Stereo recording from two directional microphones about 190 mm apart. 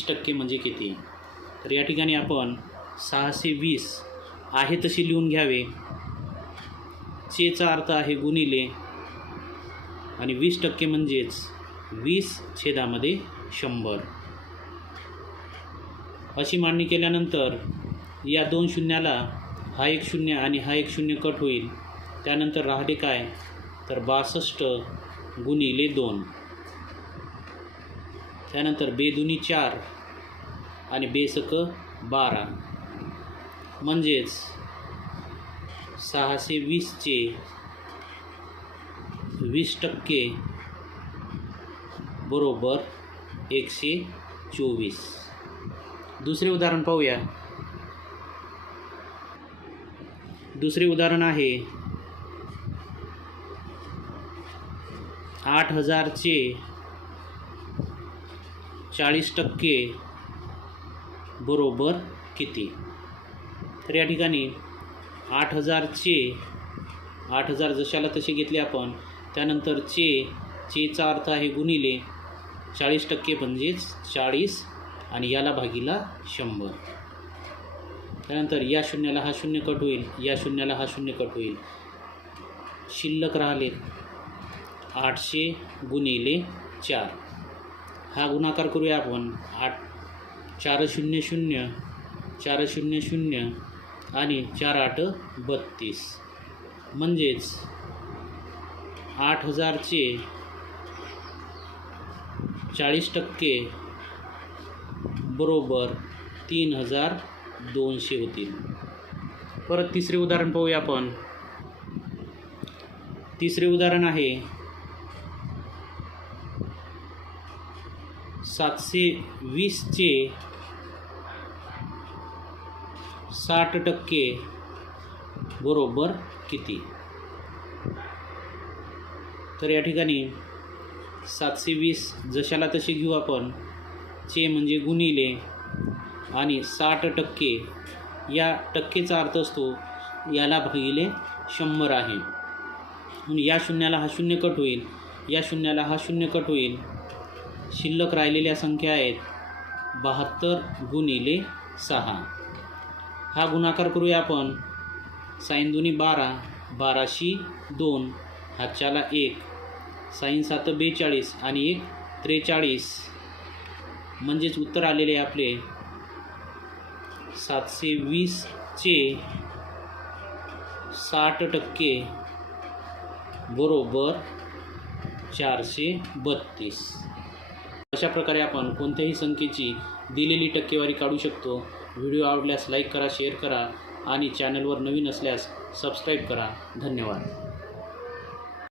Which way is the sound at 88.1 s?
35° left (ahead or behind).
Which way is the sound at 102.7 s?
40° left (ahead or behind).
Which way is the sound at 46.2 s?
25° left (ahead or behind).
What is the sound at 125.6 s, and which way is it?
Speech, 35° left (ahead or behind).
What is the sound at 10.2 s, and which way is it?
Speech, 40° left (ahead or behind).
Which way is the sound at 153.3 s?
35° left (ahead or behind).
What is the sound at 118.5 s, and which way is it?
Speech, 40° left (ahead or behind).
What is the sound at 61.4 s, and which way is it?
Speech, 40° left (ahead or behind).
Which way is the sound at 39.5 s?
35° left (ahead or behind).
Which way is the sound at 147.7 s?
35° left (ahead or behind).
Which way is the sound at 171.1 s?
35° left (ahead or behind).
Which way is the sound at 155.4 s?
35° left (ahead or behind).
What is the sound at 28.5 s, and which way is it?
Speech, 35° left (ahead or behind).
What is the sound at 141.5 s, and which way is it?
Speech, 35° left (ahead or behind).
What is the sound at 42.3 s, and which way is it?
Speech, 35° left (ahead or behind).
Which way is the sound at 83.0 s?
35° left (ahead or behind).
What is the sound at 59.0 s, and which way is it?
Speech, 40° left (ahead or behind).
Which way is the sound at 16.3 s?
35° left (ahead or behind).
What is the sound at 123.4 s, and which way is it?
Speech, 35° left (ahead or behind).